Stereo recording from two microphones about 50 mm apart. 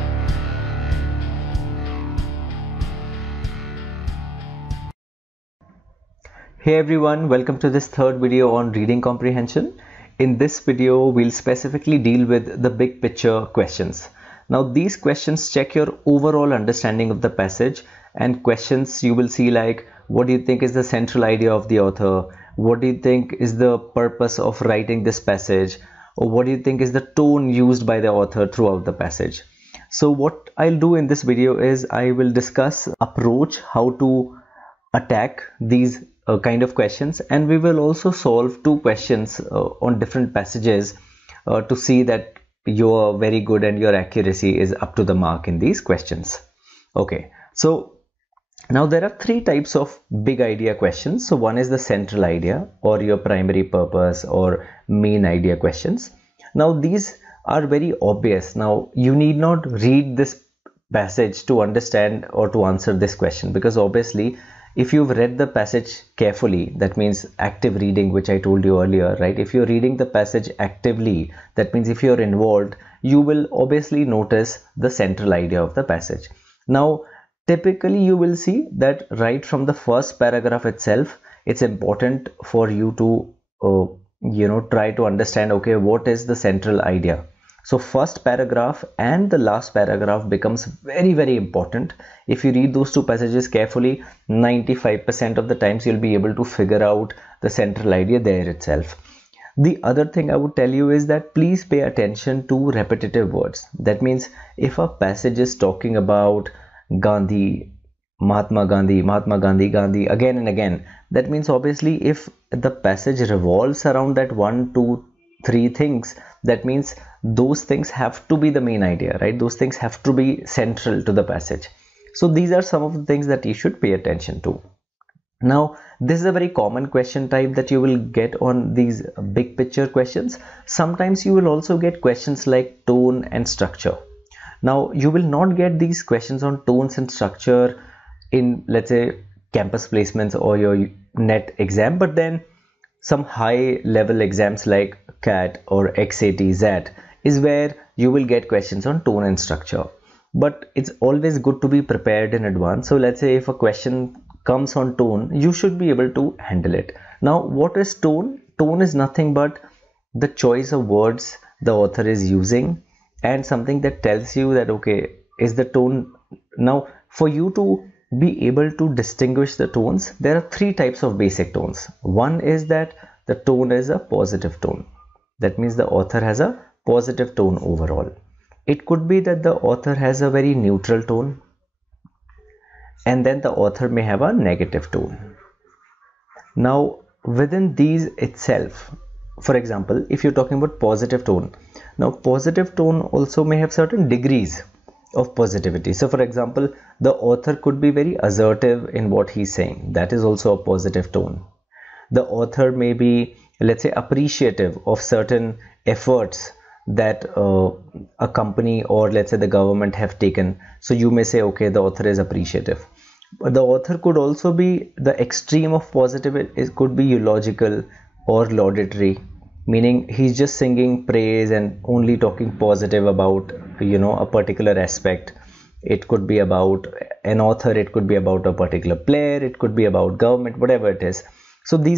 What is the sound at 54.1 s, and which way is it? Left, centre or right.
Speech, centre.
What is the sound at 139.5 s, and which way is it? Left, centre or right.
Speech, centre.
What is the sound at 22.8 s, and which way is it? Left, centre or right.
Speech, centre.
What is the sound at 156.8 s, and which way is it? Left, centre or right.
Speech, centre.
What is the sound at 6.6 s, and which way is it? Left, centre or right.
Speech, left.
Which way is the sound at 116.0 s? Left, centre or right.
Centre.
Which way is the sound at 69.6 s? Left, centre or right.
Centre.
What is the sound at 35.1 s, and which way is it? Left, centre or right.
Speech, centre.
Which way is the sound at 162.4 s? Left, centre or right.
Centre.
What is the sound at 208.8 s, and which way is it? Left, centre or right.
Speech, centre.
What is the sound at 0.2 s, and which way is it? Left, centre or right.
Music, centre.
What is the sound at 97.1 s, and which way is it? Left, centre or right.
Speech, centre.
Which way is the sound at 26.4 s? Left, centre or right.
Centre.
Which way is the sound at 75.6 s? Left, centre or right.
Centre.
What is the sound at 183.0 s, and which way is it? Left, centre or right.
Speech, centre.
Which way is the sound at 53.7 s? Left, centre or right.
Centre.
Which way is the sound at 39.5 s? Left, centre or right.
Centre.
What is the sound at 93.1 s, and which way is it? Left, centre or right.
Speech, centre.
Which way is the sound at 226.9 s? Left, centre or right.
Centre.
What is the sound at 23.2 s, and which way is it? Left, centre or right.
Speech, centre.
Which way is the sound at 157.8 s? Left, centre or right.
Centre.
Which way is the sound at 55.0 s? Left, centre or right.
Left.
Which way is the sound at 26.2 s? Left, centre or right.
Centre.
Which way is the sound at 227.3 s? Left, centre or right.
Centre.